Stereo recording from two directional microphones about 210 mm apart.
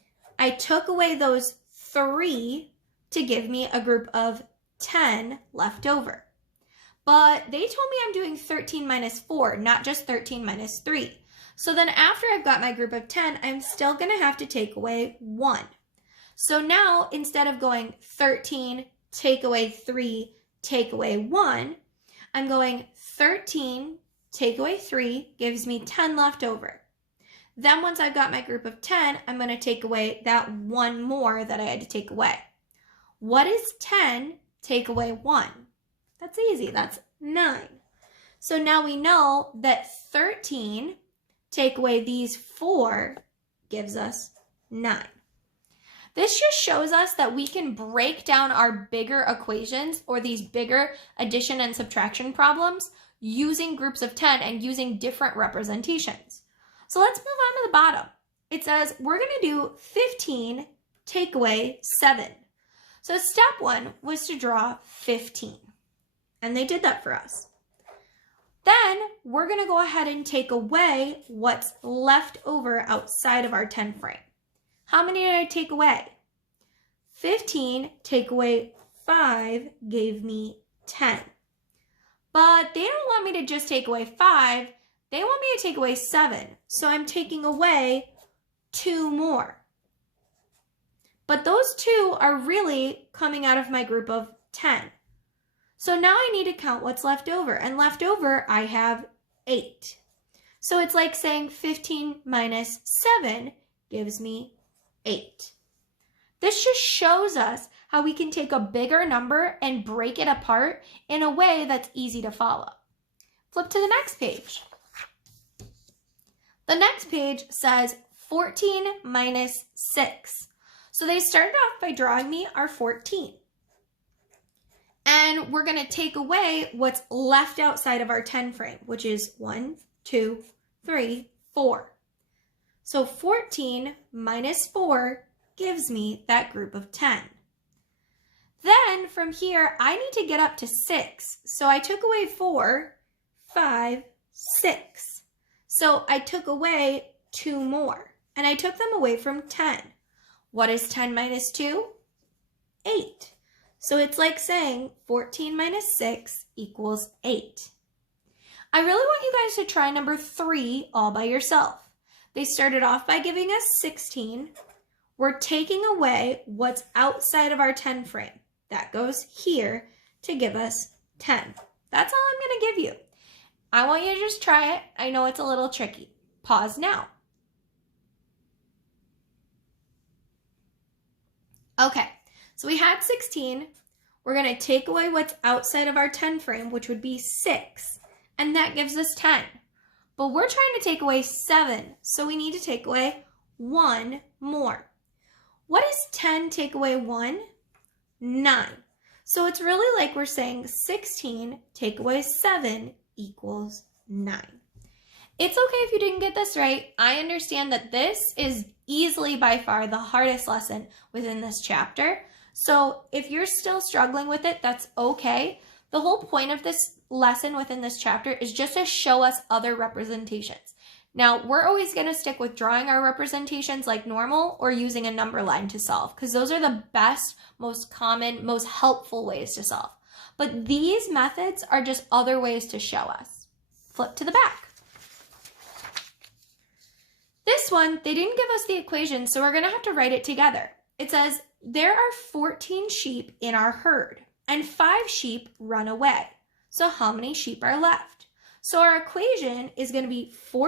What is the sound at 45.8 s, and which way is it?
A woman's voice, 25° right (ahead or behind).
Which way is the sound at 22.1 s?
30° right (ahead or behind).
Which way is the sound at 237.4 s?
25° right (ahead or behind).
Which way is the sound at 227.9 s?
25° right (ahead or behind).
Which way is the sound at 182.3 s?
30° right (ahead or behind).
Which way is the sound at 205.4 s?
25° right (ahead or behind).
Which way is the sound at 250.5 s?
55° right (ahead or behind).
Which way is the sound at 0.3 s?
30° right (ahead or behind).